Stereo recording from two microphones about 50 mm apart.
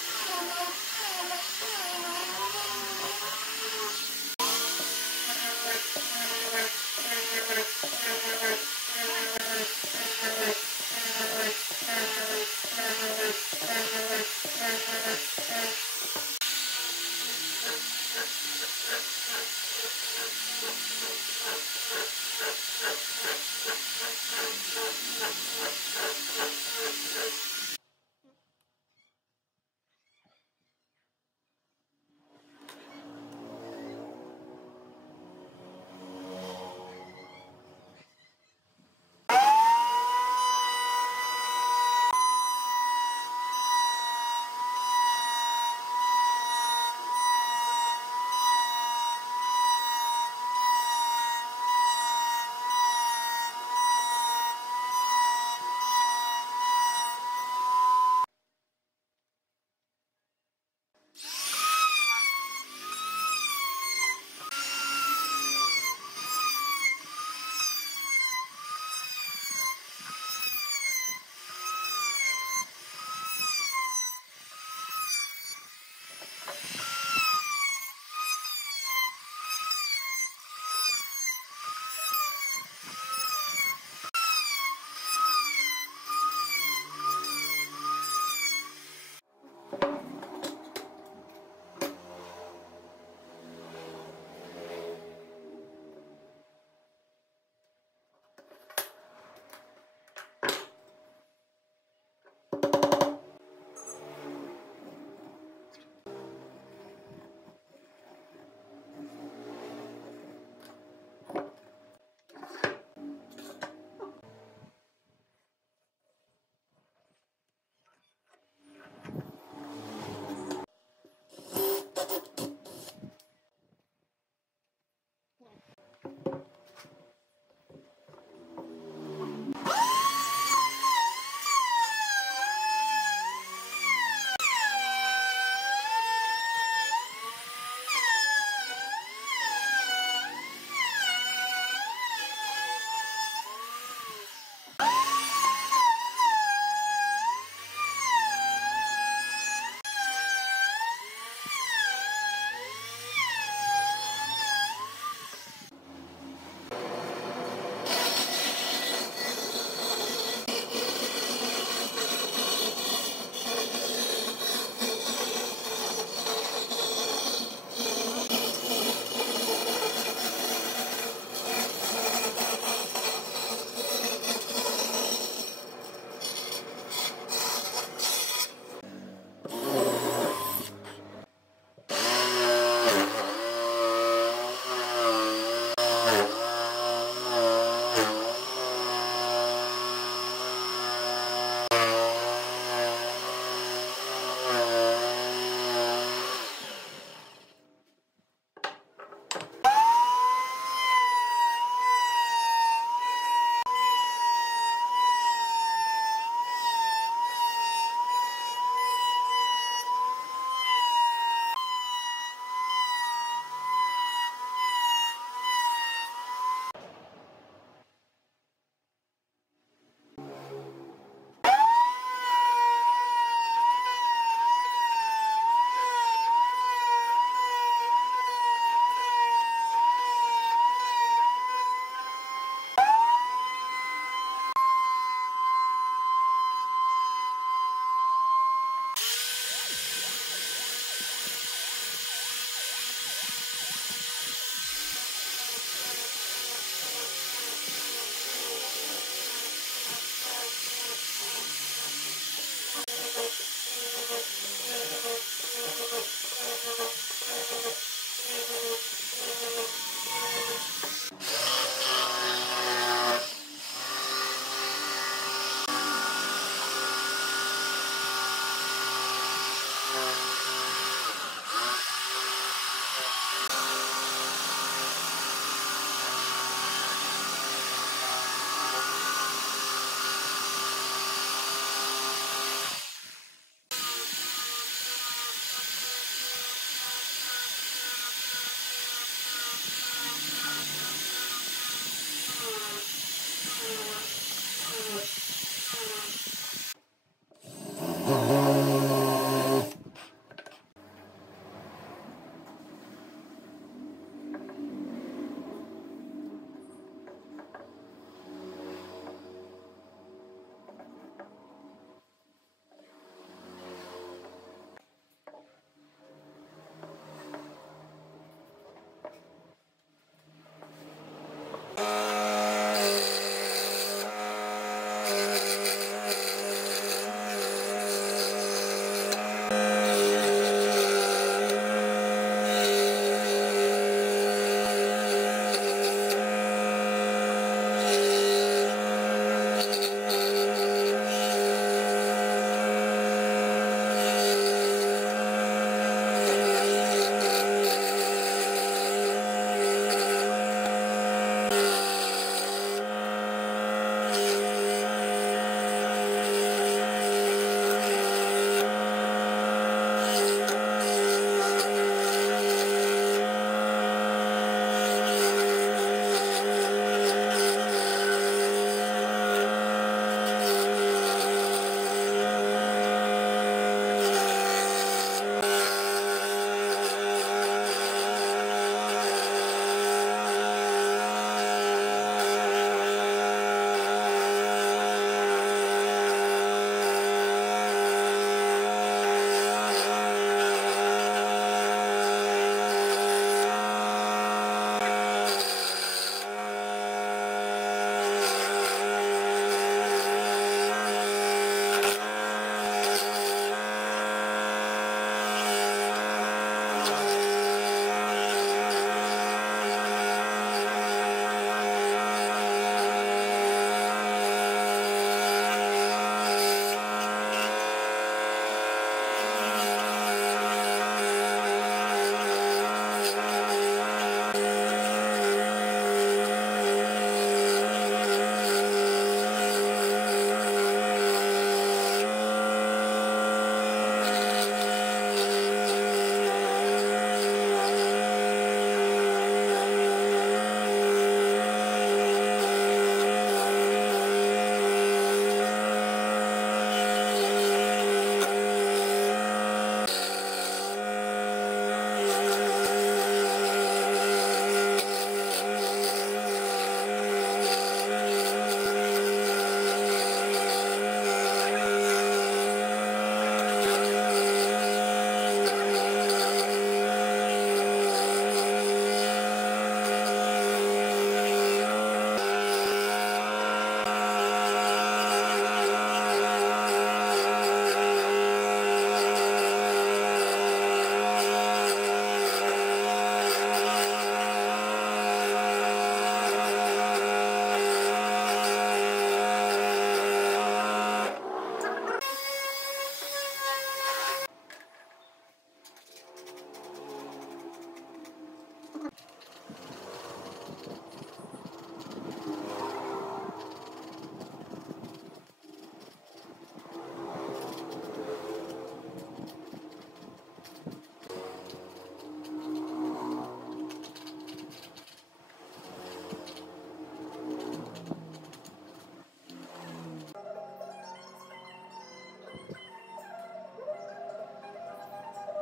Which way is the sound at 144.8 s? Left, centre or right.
Centre.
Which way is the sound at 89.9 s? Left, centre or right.
Left.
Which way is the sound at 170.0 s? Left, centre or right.
Left.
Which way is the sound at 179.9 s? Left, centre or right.
Left.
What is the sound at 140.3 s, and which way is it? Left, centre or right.
Music, centre.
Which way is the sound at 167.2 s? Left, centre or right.
Centre.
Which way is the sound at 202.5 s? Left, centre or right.
Left.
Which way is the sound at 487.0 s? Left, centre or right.
Centre.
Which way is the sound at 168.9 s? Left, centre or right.
Left.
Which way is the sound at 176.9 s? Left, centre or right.
Left.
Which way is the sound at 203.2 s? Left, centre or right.
Left.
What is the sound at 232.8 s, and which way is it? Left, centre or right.
Emergency vehicle, left.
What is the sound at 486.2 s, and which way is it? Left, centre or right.
Music, centre.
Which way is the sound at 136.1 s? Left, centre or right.
Centre.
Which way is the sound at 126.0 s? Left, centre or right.
Centre.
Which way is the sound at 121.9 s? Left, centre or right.
Centre.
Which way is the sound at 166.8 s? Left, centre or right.
Centre.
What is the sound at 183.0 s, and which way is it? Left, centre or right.
Vehicle, centre.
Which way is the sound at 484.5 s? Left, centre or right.
Centre.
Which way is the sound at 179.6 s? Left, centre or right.
Centre.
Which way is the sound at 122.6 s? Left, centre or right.
Centre.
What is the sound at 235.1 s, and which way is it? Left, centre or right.
Civil defense siren, left.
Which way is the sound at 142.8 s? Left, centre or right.
Left.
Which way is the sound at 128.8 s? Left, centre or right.
Left.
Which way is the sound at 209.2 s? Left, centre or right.
Centre.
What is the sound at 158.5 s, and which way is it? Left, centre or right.
Train, centre.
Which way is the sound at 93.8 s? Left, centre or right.
Left.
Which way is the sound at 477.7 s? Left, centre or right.
Centre.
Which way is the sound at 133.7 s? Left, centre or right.
Centre.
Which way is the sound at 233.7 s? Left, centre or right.
Left.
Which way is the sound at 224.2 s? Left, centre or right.
Centre.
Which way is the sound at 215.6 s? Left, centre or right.
Left.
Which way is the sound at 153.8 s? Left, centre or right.
Left.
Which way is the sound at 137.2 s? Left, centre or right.
Left.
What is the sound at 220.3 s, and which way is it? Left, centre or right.
Vehicle, left.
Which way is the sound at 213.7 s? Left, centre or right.
Left.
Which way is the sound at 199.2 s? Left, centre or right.
Centre.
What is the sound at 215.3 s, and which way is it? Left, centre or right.
Siren, left.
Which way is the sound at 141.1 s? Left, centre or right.
Left.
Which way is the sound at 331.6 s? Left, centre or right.
Left.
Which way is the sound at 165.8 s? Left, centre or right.
Left.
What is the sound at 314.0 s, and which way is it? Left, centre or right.
Music, left.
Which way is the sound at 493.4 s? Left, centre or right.
Right.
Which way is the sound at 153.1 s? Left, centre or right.
Centre.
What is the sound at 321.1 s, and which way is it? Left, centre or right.
Vehicle, left.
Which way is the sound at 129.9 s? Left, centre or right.
Centre.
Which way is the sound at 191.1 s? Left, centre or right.
Centre.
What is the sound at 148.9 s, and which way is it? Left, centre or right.
Music, centre.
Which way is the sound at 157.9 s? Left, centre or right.
Left.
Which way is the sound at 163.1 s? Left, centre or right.
Left.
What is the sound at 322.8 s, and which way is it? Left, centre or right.
Power tool, centre.